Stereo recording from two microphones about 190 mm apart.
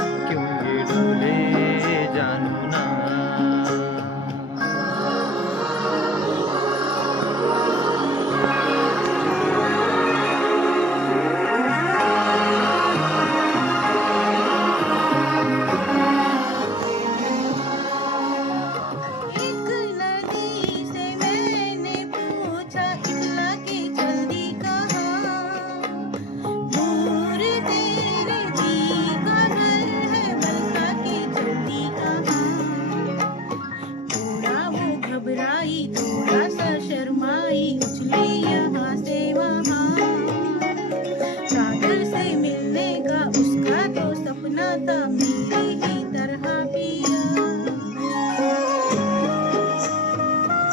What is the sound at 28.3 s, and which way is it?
Music, 40° right (ahead or behind).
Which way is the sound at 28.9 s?
75° left (ahead or behind).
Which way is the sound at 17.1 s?
35° right (ahead or behind).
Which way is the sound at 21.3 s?
70° left (ahead or behind).